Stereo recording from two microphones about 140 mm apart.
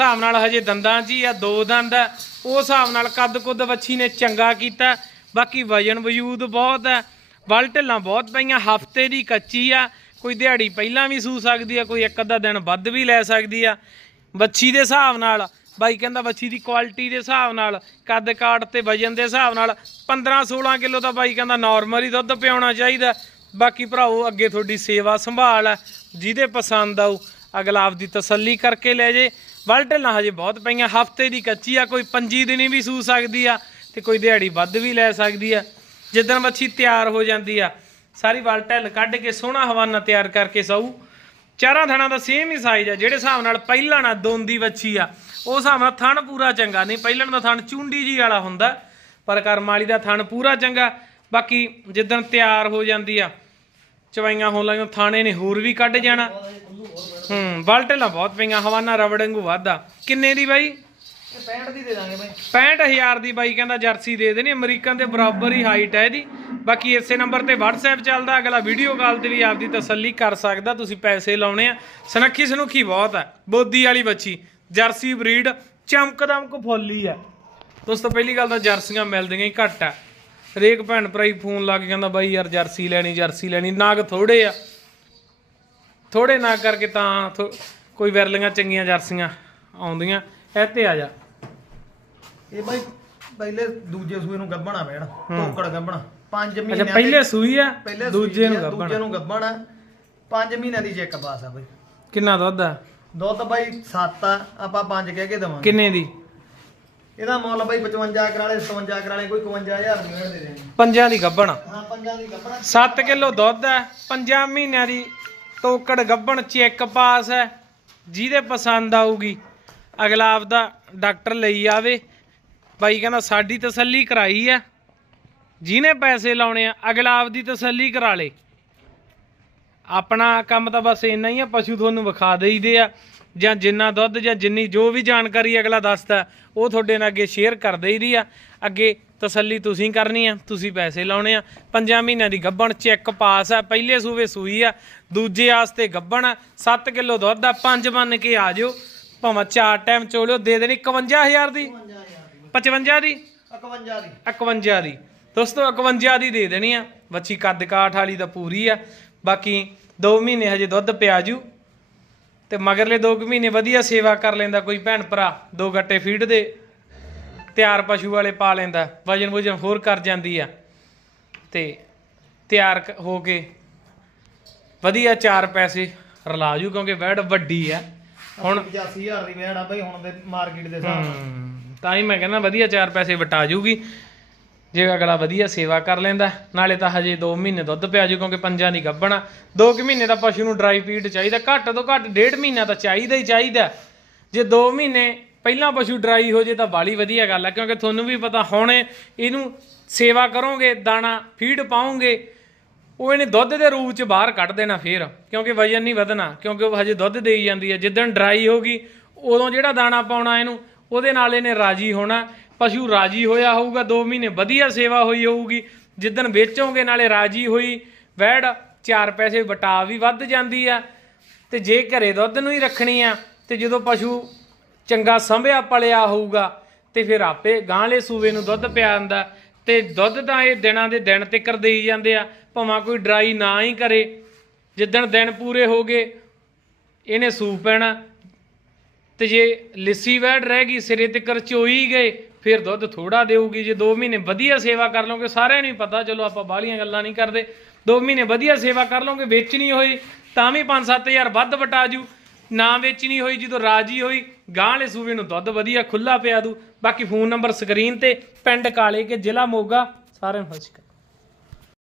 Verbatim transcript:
ਹਿਸਾਬ ਨਾਲ ਹਜੇ ਦੰਦਾਂ 'ਚ ਹੀ ਆ, ਦੋ ਦੰਦ ਆ, ਉਸ ਹਿਸਾਬ ਨਾਲ ਕੱਦ ਕੁੱਦ ਵੱਛੀ ਨੇ ਚੰਗਾ ਕੀਤਾ। ਬਾਕੀ ਵਜਨ ਵਜੂਦ ਬਹੁਤ ਹੈ, ਵੱਲ ਢਿੱਲਾਂ ਬਹੁਤ ਪਈਆਂ। ਹਫਤੇ ਦੀ ਕੱਚੀ ਆ, ਕੋਈ ਦਿਹਾੜੀ ਪਹਿਲਾਂ ਵੀ ਸੂ ਸਕਦੀ ਆ, ਕੋਈ ਇੱਕ ਅੱਧਾ ਦਿਨ ਵੱਧ ਵੀ ਲੈ ਸਕਦੀ ਆ। ਵੱਛੀ ਦੇ ਹਿਸਾਬ ਨਾਲ ਬਾਈ ਕਹਿੰਦਾ ਵੱਛੀ ਦੀ ਕੁਆਲਿਟੀ ਦੇ ਹਿਸਾਬ ਨਾਲ, ਕੱਦ ਕਾਠ ਤੇ ਵਜਨ ਦੇ ਹਿਸਾਬ ਨਾਲ ਪੰਦਰਾਂ ਸੋਲਾਂ ਕਿਲੋ ਤਾਂ ਬਾਈ ਕਹਿੰਦਾ ਨੋਰਮਲ ਹੀ ਦੁੱਧ ਪਿਆਉਣਾ ਚਾਹੀਦਾ। ਬਾਕੀ ਭਰਾਓ ਅੱਗੇ ਤੁਹਾਡੀ ਸੇਵਾ ਸੰਭਾਲ ਹੈ, ਜਿਹਦੇ ਪਸੰਦ ਆਊ ਅਗਲਾ ਆਪਦੀ ਤਸੱਲੀ ਕਰਕੇ ਲੈ ਜੇ। ਵੱਲ ਢਿੱਲਾਂ ਹਜੇ ਬਹੁਤ ਪਈਆਂ, ਹਫਤੇ ਦੀ ਕੱਚੀ ਆ, ਕੋਈ ਪੰਜੀ ਦਿਨੀ ਵੀ ਸੂ ਸਕਦੀ ਆ ਤੇ ਕੋਈ ਦਿਹਾੜੀ ਵੱਧ ਵੀ ਲੈ ਸਕਦੀ ਆ। ਜਿੱਦਣ ਵੱਛੀ ਤਿਆਰ ਹੋ ਜਾਂਦੀ ਆ ਸਾਰੀ ਵੱਲ ਢਿੱਲ ਕੱਢ ਕੇ ਸੋਹਣਾ ਹਵਾਨਾ ਤਿਆਰ ਕਰਕੇ ਸਊ। ਚਾਰਾਂ ਥਣਾਂ ਦਾ ਸੇਮ ਹੀ ਸਾਈਜ਼ ਆ, ਜਿਹੜੇ ਹਿਸਾਬ ਨਾਲ ਪਹਿਲਾਂ ਨਾ ਦੋਂਦੀ ਵੱਛੀ ਆ ਉਸ ਹਿਸਾਬ ਨਾਲ ਥਣ ਪੂਰਾ ਚੰਗਾ। ਨਹੀਂ ਪਹਿਲਾਂ ਦਾ ਥਣ ਚੁੰਡੀ ਜੀ ਵਾਲਾ ਹੁੰਦਾ, ਪਰ ਕਰਮ ਵਾਲੀ ਦਾ ਥਣ ਪੂਰਾ ਚੰਗਾ। ਬਾਕੀ ਜਿੱਦਣ ਤਿਆਰ ਹੋ ਜਾਂਦੀ ਆ ਚਵਾਈਆਂ ਹੋਣ ਲੱਗ ਥਾਣੇ ਨੇ ਹੋਰ ਵੀ ਕੱਢ ਜਾਣਾ। ਹੂੰ ਵੱਲ ਢਿੱਲਾਂ ਬਹੁਤ ਪਈਆਂ, ਹਵਾਨਾ ਰਬੜ ਵਾਂਗੂ ਵਾਧਾ। ਕਿੰਨੇ ਦੀ ਬਾਈ? ਪੈਂਹਠ ਦੀ ਦੇ ਦਾਂਗੇ ਬਾਈ। ਪੈਂਹਠ ਹਜ਼ਾਰ ਦੀ ਬਾਈ ਕਹਿੰਦਾ ਜਰਸੀ ਦੇ ਦੇਣੀ, ਅਮਰੀਕਨ ਦੇ ਬਰਾਬਰ ਹੀ ਹਾਈਟ ਹੈ ਇਹਦੀ। ਬਾਕੀ ਇਸੇ ਨੰਬਰ ਤੇ ਵਟਸਐਪ ਚੱਲਦਾ, ਅਗਲਾ ਵੀਡੀਓ ਕਾਲ ਤੇ ਵੀ ਆਪਦੀ ਤਸੱਲੀ ਕਰ ਸਕਦਾ। ਤੁਸੀਂ ਪੈਸੇ ਲਾਉਣੇ ਆ। ਸਨੱਖੀ ਸਨੁੱਖੀ ਬਹੁਤ ਹੈ, ਬੋਦੀ ਵਾਲੀ ਬੱਚੀ, ਜਰਸੀ ਬਰੀਡ, ਚਮਕ ਦਮਕ ਫੁੱਲੀ ਆ। ਦੋਸਤੋ ਪਹਿਲੀ ਗੱਲ ਤਾਂ ਜਰਸੀਆਂ ਮਿਲਦੀਆਂ ਹੀ ਘੱਟ ਆ। ਹਰੇਕ ਭੈਣ ਭਰਾ ਹੀ ਫੋਨ ਲਾ ਕੇ ਕਹਿੰਦਾ ਬਾਈ ਯਾਰ ਜਰਸੀ ਲੈਣੀ ਜਰਸੀ ਲੈਣੀ। ਨਾਗ ਥੋੜੇ ਆ, ਥੋੜੇ ਨਾਗ ਕਰਕੇ ਤਾਂ ਕੋਈ ਵਿਰਲੀਆਂ ਚੰਗੀਆਂ ਜਰਸੀਆਂ ਆਉਂਦੀਆਂ। ਇਹ ਤੇ ਆ ਜਾ ਇਹ ਬਾਈ ਪਹਿਲੇ ਦੂਜੇ ਸੂਏ ਨੂੰ ਗੱਭਣਾ ਪੈਣਾ, ਟੋਕੜ ਗੱਭਣਾ ਪੰਜ ਮਹੀਨੇ। ਅੱਛਾ ਪਹਿਲੇ ਸੂਈ ਆ, ਦੂਜੇ ਨੂੰ ਗੱਭਣਾ, ਦੂਜੇ ਨੂੰ ਗੱਭਣਾ ਪੰਜ ਮਹੀਨਿਆਂ ਦੀ ਚੈੱਕ ਪਾਸ ਆ ਬਾਈ। ਕਿੰਨਾ ਦੁੱਧ ਆ? ਦੁੱਧ ਬਾਈ ਸੱਤ ਆ, ਆਪਾਂ ਪੰਜ ਕਹਿ ਕੇ ਦੇਵਾਂਗੇ। ਕਿੰਨੇ ਦੀ? ਇਹਦਾ ਮੁੱਲ ਬਾਈ ਪਚਵੰਜਾ ਕਰਾਲੇ, ਸਤਵੰਜਾ ਕਰਾਲੇ, ਕੋਈ ਇਕਵੰਜਾ ਹਜ਼ਾਰ ਦੀ ਦੇ ਦੇਣੀ। ਪੰਜਾਂ ਦੀ ਗੱਭਣਾ? ਹਾਂ ਪੰਜਾਂ ਦੀ ਗੱਭਣਾ। ਸੱਤ ਕਿਲੋ ਦੁੱਧ ਹੈ, ਪੰਜਾਂ ਮਹੀਨਿਆਂ ਦੀ ਟੋਕੜ ਗੱਭਣ, ਚੈੱਕ ਪਾਸ ਹੈ। ਜਿਹਦੇ ਪਸੰਦ ਆਊਗੀ ਅਗਲਾ ਆਪਦਾ ਡਾਕਟਰ ਲਈ ਆਵੇ। ਬਾਈ ਕਹਿੰਦਾ ਸਾਡੀ ਤਸੱਲੀ ਕਰਾਈ ਆ, ਜਿਹਨੇ ਪੈਸੇ ਲਾਉਣੇ ਆ ਅਗਲਾ ਆਪਦੀ ਤਸੱਲੀ ਕਰਾ ਲੇ। ਆਪਣਾ ਕੰਮ ਤਾਂ ਬਸ ਇੰਨਾ ਹੀ ਆ, ਪਸ਼ੂ ਤੁਹਾਨੂੰ ਵਿਖਾ ਦੇਈਦੇ ਆ, ਜਾਂ ਜਿੰਨਾ ਦੁੱਧ ਜਾਂ ਜਿੰਨੀ ਜੋ ਵੀ ਜਾਣਕਾਰੀ ਅਗਲਾ ਦੱਸਦਾ ਉਹ ਤੁਹਾਡੇ ਨਾਲ ਅੱਗੇ ਸ਼ੇਅਰ ਕਰ ਦੇਈਦੀ ਆ। ਅੱਗੇ ਤਸੱਲੀ ਤੁਸੀਂ ਕਰਨੀ ਆ, ਤੁਸੀਂ ਪੈਸੇ ਲਾਉਣੇ ਆ। ਪੰਜਾਂ ਮਹੀਨਿਆਂ ਦੀ ਗੱਭਣ, ਚੈੱਕ ਪਾਸ ਆ, ਪਹਿਲੇ ਸੂਵੇ ਸੂਈ ਆ, ਦੂਜੇ ਆਸਤੇ ਗੱਭਣ ਆ, ਸੱਤ ਕਿਲੋ ਦੁੱਧ ਆ। ਪੰਜ ਮੰਨ ਕੇ ਆ ਜਾਓ, ਭਾਵੇਂ ਚਾਰ ਟਾਈਮ ਚੋਲਿਓ। ਦੇ ਦੇਣੀ ਇਕਵੰਜਾ ਹਜ਼ਾਰ ਦੀ, ਪਚਵੰਜਾ ਦੀ, ਇਕਵੰਜਾ ਦੀ, ਇਕਵੰਜਾ ਦੀ। ਦੋਸਤੋ ਇਕਵੰਜਾ ਦੀ ਦੇ ਦੇਣੀ ਆ। ਵੱਛੀ ਕੱਦ ਕਾਠ ਵਾਲੀ ਤਾਂ ਪੂਰੀ ਆ। ਬਾਕੀ ਦੋ ਮਹੀਨੇ ਹਜੇ ਦੁੱਧ ਪਿਆ ਜੂ ਤੇ ਮਗਰਲੇ ਦੋ ਕੁ ਮਹੀਨੇ ਵਧੀਆ ਸੇਵਾ ਕਰ ਲੈਂਦਾ ਕੋਈ ਭੈਣ ਭਰਾ, ਦੋ ਗੱਟੇ ਫੀਡ ਦੇ ਤਿਆਰ ਪਸ਼ੂ ਵਾਲੇ ਪਾ ਲੈਂਦਾ, ਵਜਨ ਵਜਨ ਹੋਰ ਕਰ ਜਾਂਦੀ ਆ ਤੇ ਤਿਆਰ ਹੋ ਕੇ ਵਧੀਆ ਚਾਰ ਪੈਸੇ ਰਲਾ ਜੂ। ਕਿਉਂਕਿ ਵੈੜ ਵੱਡੀ ਆ। ਹੁਣ ਪਚਾਸੀ ਹਜ਼ਾਰ ਦੀ ਵੈੜ ਆ ਬਈ ਹੁਣ ਦੇ ਮਾਰਕੀਟ ਦੇ ਹਿਸਾਬ ਨਾਲ, ਤਾਂ ਹੀ ਮੈਂ ਕਹਿੰਦਾ ਵਧੀਆ ਚਾਰ ਪੈਸੇ ਵਟਾ ਜੂਗੀ ਜੇ ਅਗਲਾ ਵਧੀਆ ਸੇਵਾ ਕਰ ਲੈਂਦਾ। ਨਾਲੇ ਤਾਂ ਹਜੇ ਦੋ ਮਹੀਨੇ ਦੁੱਧ ਪਿਆ ਜੂ, ਕਿਉਂਕਿ ਪੰਜਾਂ ਦੀ ਗੱਭਣ ਆ। ਦੋ ਕੁ ਮਹੀਨੇ ਦਾ ਪਸ਼ੂ ਨੂੰ ਡਰਾਈ ਫੀਡ ਚਾਹੀਦਾ, ਘੱਟ ਤੋਂ ਘੱਟ ਡੇਢ ਮਹੀਨਾ ਤਾਂ ਚਾਹੀਦਾ ਹੀ ਚਾਹੀਦਾ। ਜੇ ਦੋ ਮਹੀਨੇ ਪਹਿਲਾਂ ਪਸ਼ੂ ਡਰਾਈ ਹੋ ਜੇ ਤਾਂ ਬਾਲੀ ਵਧੀਆ ਗੱਲ ਆ, ਕਿਉਂਕਿ ਤੁਹਾਨੂੰ ਵੀ ਪਤਾ ਹੁਣ ਇਹਨੂੰ ਸੇਵਾ ਕਰੋਗੇ, ਦਾਣਾ ਫੀਡ ਪਾਓਗੇ, ਉਹ ਇਹਨੇ ਦੁੱਧ ਦੇ ਰੂਪ 'ਚ ਬਾਹਰ ਕੱਢ ਦੇਣਾ ਫਿਰ, ਕਿਉਂਕਿ ਵਜਨ ਨਹੀਂ ਵਧਣਾ, ਕਿਉਂਕਿ ਉਹ ਹਜੇ ਦੁੱਧ ਦੇਈ ਜਾਂਦੀ ਹੈ। ਜਿੱਦਣ ਡਰਾਈ ਹੋ ਗਈ ਉਦੋਂ ਜਿਹੜਾ ਦਾਣਾ ਪਾਉਣਾ ਇਹਨੂੰ, ਉਹਦੇ ਨਾਲ ਇਹਨੇ ਰਾਜੀ ਹੋਣਾ। ਪਸ਼ੂ ਰਾਜੀ ਹੋਇਆ ਹੋਊਗਾ, ਦੋ ਮਹੀਨੇ ਵਧੀਆ ਸੇਵਾ ਹੋਈ ਹੋਊਗੀ। ਜਿੱਦਣ ਵੇਚੋਗੇ ਨਾਲੇ ਰਾਜੀ ਹੋਈ ਵੈੜ, ਚਾਰ ਪੈਸੇ ਵਟਾ ਵੀ ਵੱਧ ਜਾਂਦੀ ਆ। ਤੇ ਜੇ ਘਰੇ ਦੁੱਧ ਨੂੰ ਹੀ ਰੱਖਣੀ ਆ ਤੇ ਜਦੋਂ ਪਸ਼ੂ ਚੰਗਾ ਸੰਭਿਆ ਪਲਿਆ ਹੋਊਗਾ ਤੇ ਫਿਰ ਆਪੇ ਗਾਂਹਲੇ ਸੂਵੇ ਨੂੰ ਦੁੱਧ ਪਿਆ ਜਾਂਦਾ। ਤੇ ਦੁੱਧ ਤਾਂ ਇਹ ਦਿਨਾਂ ਦੇ ਦਿਨ ਤਿੱਕਰ ਦੇਈ ਜਾਂਦੇ ਆ, ਭਾਵੇਂ ਕੋਈ ਡਰਾਈ ਨਾ ਹੀ ਕਰੇ। ਜਿੱਦਣ ਦਿਨ ਪੂਰੇ ਹੋ ਗਏ ਇਹਨੇ ਸੂ ਪੈਣਾ। ਤੇ ਜੇ ਲਿੱਸੀ ਵੈੜ ਰਹਿ ਗਈ, ਸਿਰੇ ਤਿੱਕਰ ਚੋਈ ਗਏ, ਫਿਰ ਦੁੱਧ ਥੋੜਾ ਦੇਊਗੀ। ਜੇ ਦੋ ਮਹੀਨੇ ਵਧੀਆ ਸੇਵਾ ਕਰ ਲਓਗੇ, ਸਾਰਿਆਂ ਨੂੰ ਪਤਾ, ਚਲੋ ਆਪਾਂ ਬਾਹਲੀਆਂ ਗੱਲਾਂ ਨਹੀਂ ਕਰਦੇ, ਦੋ ਮਹੀਨੇ ਵਧੀਆ ਸੇਵਾ ਕਰ ਲਓਗੇ, ਵੇਚਣੀ ਹੋਈ ਤਾਂ ਵੀ ਪੰਜ ਸੱਤ ਹਜ਼ਾਰ ਵੱਧ ਵਟਾ ਜੂ। ਨਾ ਵੇਚਣੀ ਹੋਈ, ਜਦੋਂ ਰਾਜੀ ਹੋਈ ਗਾਂ ਵਾਲੇ ਸੂਬੇ ਨੂੰ ਦੁੱਧ ਵਧੀਆ ਖੁੱਲਾ ਪਿਆ ਦੂ। ਬਾਕੀ ਫੋਨ ਨੰਬਰ ਸਕਰੀਨ ਤੇ, ਪਿੰਡ ਕਾਲੇ ਕੇ, ਜ਼ਿਲ੍ਹਾ ਮੋਗਾ। ਸਾਰਿਆਂ ਨੂੰ ਸਤਿ ਸ਼੍ਰੀ ਅਕਾਲ।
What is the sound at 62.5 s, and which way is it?
A man's voice, 5° right (ahead or behind).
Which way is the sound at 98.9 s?
10° left (ahead or behind).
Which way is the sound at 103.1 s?
Centre (ahead or behind).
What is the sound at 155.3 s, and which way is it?
A man's voice, 5° left (ahead or behind).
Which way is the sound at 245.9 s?
5° right (ahead or behind).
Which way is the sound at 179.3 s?
20° left (ahead or behind).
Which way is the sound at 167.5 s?
15° left (ahead or behind).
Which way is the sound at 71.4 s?
10° left (ahead or behind).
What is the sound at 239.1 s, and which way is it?
A man's voice, 5° left (ahead or behind).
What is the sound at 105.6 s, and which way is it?
Speech, 15° right (ahead or behind).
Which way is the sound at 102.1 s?
30° right (ahead or behind).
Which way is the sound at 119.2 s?
10° left (ahead or behind).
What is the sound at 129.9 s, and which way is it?
A man's voice, 5° right (ahead or behind).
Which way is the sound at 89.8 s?
10° right (ahead or behind).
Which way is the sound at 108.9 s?
15° left (ahead or behind).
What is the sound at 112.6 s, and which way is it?
Speech, 10° left (ahead or behind).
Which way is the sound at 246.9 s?
Centre (ahead or behind).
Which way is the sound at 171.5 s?
10° left (ahead or behind).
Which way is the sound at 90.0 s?
20° right (ahead or behind).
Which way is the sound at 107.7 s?
25° left (ahead or behind).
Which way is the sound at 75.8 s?
10° left (ahead or behind).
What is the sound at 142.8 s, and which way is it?
A man's voice, 15° left (ahead or behind).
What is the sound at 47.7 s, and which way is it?
A man's voice, 15° left (ahead or behind).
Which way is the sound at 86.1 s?
10° left (ahead or behind).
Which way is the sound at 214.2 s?
5° left (ahead or behind).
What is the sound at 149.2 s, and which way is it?
A man's voice, 5° left (ahead or behind).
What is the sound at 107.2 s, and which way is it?
Speech, centre (ahead or behind).